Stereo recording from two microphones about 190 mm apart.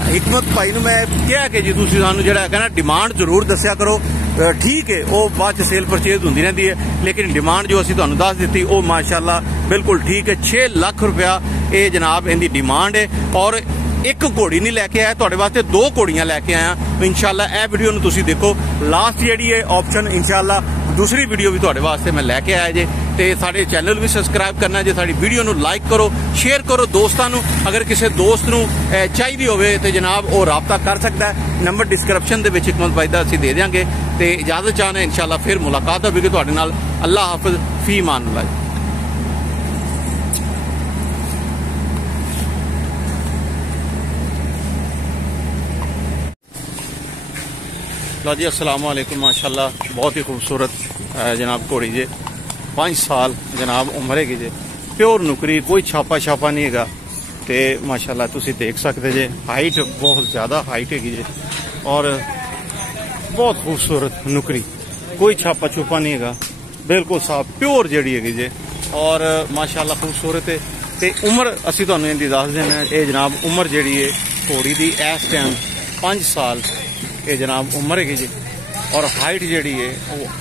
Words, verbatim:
हिकमत भाई नूं मैं कहा कि जी तुसीं सानूं जिहड़ा है ना डिमांड जरूर दस्सिया करो। ठीक है वो बाद च सेल परचेज होंदी रहिंदी है, लेकिन डिमांड जो असीं तुहानूं दस दित्ती वो माशाअल्लाह बिल्कुल ठीक है। छे लाख रुपया ये जनाब इहदी डिमांड है और एक घोड़ी नहीं लैके आया, तुहाडे वास्ते दो घोड़ियां लैके आया। इंशाअल्लाह यह वीडियो नूं तुसीं देखो लास्ट जिहड़ी है ऑप्शन इंशाअल्लाह दूसरी वीडियो भी तुहाडे वास्ते मैं लैके आया जे। ते साडे चैनल भी सबसक्राइब करना जे, साडी वीडियो नूं लाइक करो, शेयर करो दोस्तां नूं। अगर किसी दोस्त नूं चाहिदी होवे ते जनाब वो राबता कर सकदा है। नंबर डिस्क्रिप्शन दे विच हिकमत भाई दा असीं दे देंगे। ते इजाजत चाहने इंशाअल्लाह फिर मुलाकात होगी तुहाडे नाल। अल्लाह हाफिज़, फी मान अल्लाह। लो जी अस्सलाम वालेकुम। माशाल्लाह बहुत ही खूबसूरत जनाब घोड़ी जे, पाँच साल जनाब उम्र है जे, प्योर नुकरी, कोई छापा छापा नहीं है। तो माशाल्लाह तुसी देख सकते जे, हाइट बहुत ज़्यादा हाइट है जे और बहुत खूबसूरत नुकरी, कोई छापा छुपा नहीं है, बिल्कुल साफ प्योर जड़ी है जे और माशाल्लाह खूबसूरत है। तो उम्र असी तुहानूं इहदी दस देना है। ये जनाब उम्र जड़ी है घोड़ी की इस टाइम पाँच साल ये जनाब उम्र है जी और हाइट जड़ी है वो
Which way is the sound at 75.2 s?
65° right (ahead or behind).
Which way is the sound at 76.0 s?
Centre (ahead or behind).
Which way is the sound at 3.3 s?
15° right (ahead or behind).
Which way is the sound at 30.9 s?
10° right (ahead or behind).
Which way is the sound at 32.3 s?
Centre (ahead or behind).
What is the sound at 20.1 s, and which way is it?
Speech, 15° right (ahead or behind).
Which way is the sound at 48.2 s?
Centre (ahead or behind).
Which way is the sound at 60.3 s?
Centre (ahead or behind).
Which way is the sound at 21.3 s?
Centre (ahead or behind).